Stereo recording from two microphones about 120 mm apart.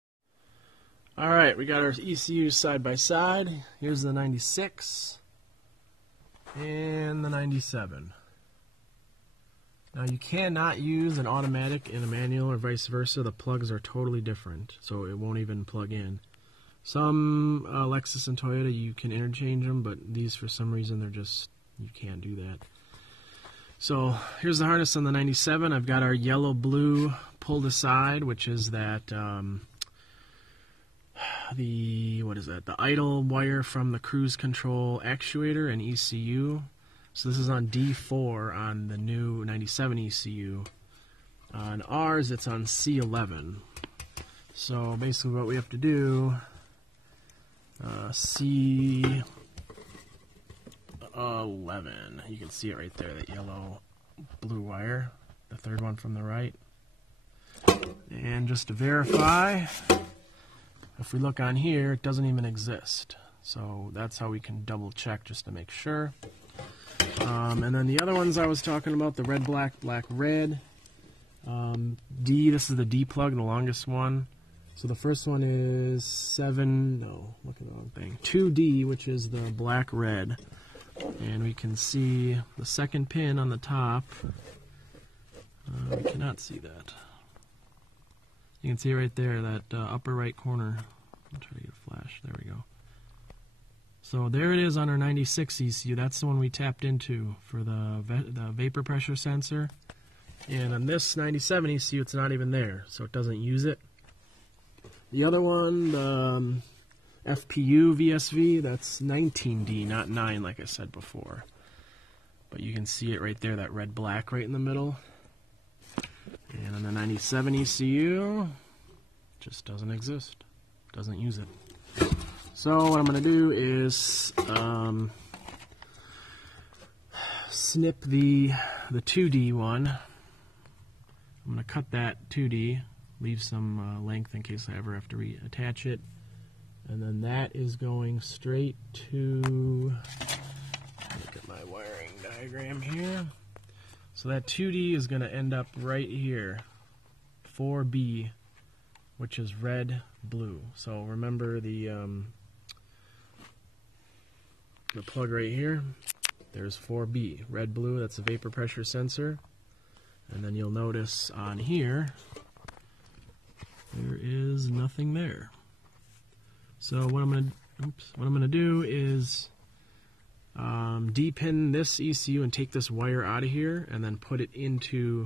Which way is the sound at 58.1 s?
15° left (ahead or behind).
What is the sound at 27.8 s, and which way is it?
Speech, 30° right (ahead or behind).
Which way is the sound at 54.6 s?
15° right (ahead or behind).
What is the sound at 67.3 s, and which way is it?
Speech, 15° left (ahead or behind).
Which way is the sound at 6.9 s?
25° right (ahead or behind).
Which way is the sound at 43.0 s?
20° right (ahead or behind).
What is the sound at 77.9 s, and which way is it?
Speech, 25° left (ahead or behind).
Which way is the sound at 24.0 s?
10° right (ahead or behind).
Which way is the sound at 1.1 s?
25° right (ahead or behind).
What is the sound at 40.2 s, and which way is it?
Speech, centre (ahead or behind).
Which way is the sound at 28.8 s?
5° right (ahead or behind).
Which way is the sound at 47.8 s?
30° right (ahead or behind).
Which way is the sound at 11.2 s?
35° right (ahead or behind).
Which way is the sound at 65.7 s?
Centre (ahead or behind).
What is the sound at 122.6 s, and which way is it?
Speech, 30° left (ahead or behind).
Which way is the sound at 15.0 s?
30° right (ahead or behind).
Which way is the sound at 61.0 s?
5° right (ahead or behind).